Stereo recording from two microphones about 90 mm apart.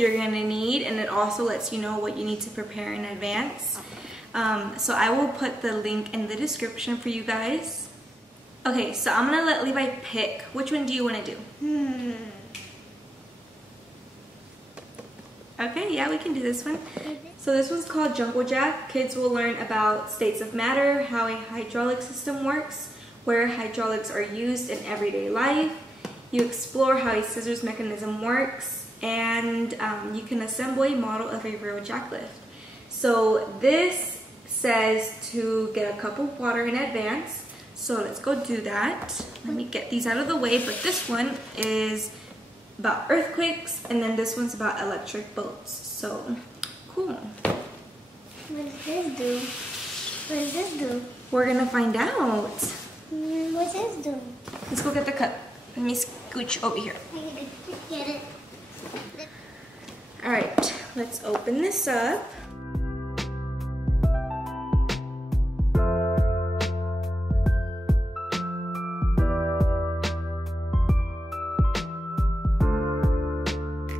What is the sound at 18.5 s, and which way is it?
A woman's voice, 5° right (ahead or behind).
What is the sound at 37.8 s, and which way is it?
A woman's voice, 5° right (ahead or behind).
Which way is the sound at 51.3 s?
5° right (ahead or behind).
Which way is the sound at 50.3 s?
15° left (ahead or behind).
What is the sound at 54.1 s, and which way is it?
A woman's voice, 5° left (ahead or behind).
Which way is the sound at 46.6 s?
5° right (ahead or behind).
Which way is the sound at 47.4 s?
15° left (ahead or behind).